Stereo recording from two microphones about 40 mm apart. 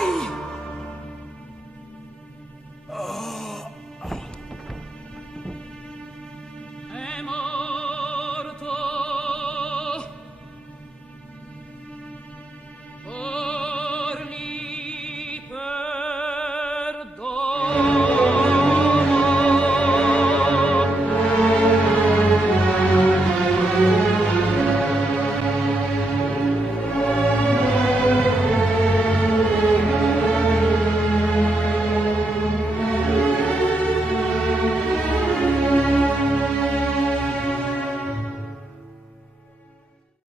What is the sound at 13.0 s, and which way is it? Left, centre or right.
Music, left.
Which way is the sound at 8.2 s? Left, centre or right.
Centre.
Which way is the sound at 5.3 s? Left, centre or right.
Left.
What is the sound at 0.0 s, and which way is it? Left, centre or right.
Music, centre.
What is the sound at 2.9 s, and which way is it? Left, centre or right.
Music, centre.